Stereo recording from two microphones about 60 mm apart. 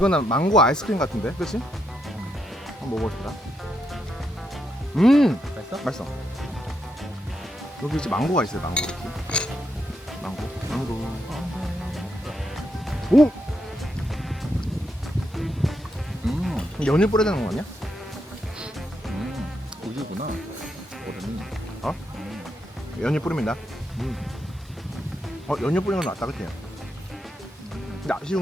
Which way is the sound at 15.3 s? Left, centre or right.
Centre.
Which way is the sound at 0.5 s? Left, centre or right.
Centre.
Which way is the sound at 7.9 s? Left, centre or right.
Centre.